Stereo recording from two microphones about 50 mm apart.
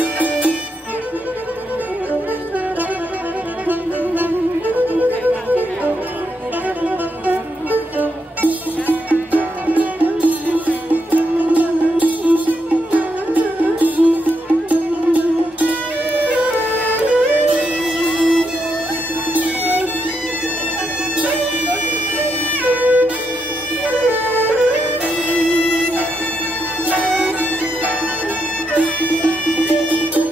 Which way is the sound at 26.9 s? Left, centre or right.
Right.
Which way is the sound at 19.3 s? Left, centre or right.
Right.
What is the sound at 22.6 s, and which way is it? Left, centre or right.
Violin, right.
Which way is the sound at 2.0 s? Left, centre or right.
Right.